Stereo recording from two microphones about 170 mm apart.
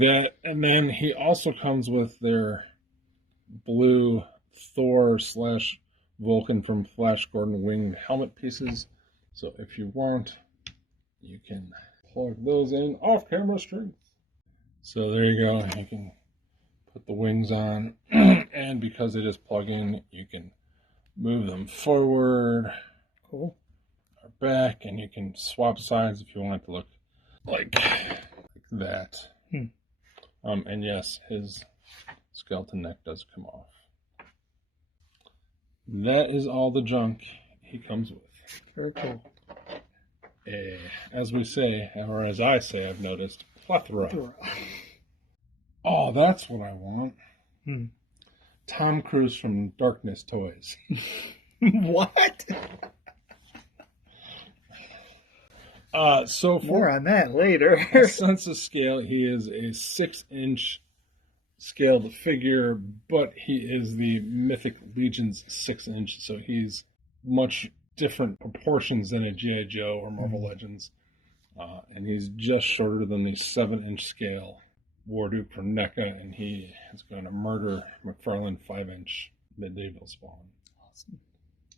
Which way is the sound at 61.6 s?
50° right (ahead or behind).